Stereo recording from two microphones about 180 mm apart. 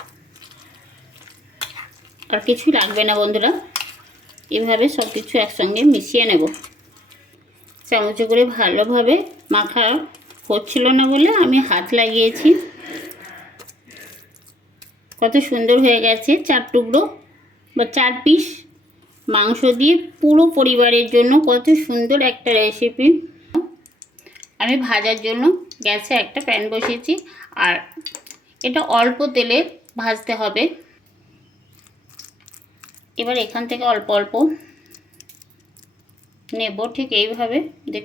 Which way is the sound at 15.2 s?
45° right (ahead or behind).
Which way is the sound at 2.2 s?
40° right (ahead or behind).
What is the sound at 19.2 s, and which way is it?
Speech, 35° right (ahead or behind).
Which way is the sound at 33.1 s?
Centre (ahead or behind).